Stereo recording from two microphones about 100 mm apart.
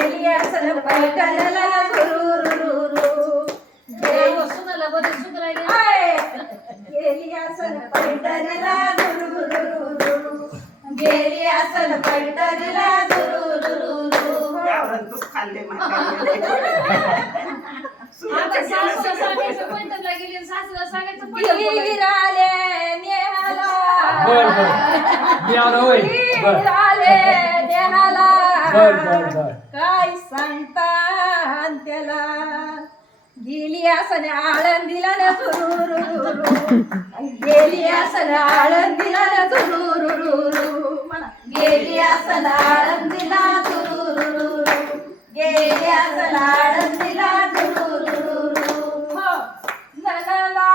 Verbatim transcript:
गेली असल पैठणीला गुरु गेली असल पैठणीला गुरु तू खाल्ले काय सांगता त्याला गेली असं आळंदीला ना झुरुरुरु गेली असं आळंदीला ना झुरुरुरु गेली असं आळंदीला झुरुरुरु गेली असं आळंदीला झुरुरुरु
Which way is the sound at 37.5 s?
5° left (ahead or behind).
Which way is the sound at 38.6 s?
5° left (ahead or behind).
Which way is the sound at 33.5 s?
Centre (ahead or behind).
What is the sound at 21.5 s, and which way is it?
Singing, 5° right (ahead or behind).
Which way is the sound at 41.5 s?
15° right (ahead or behind).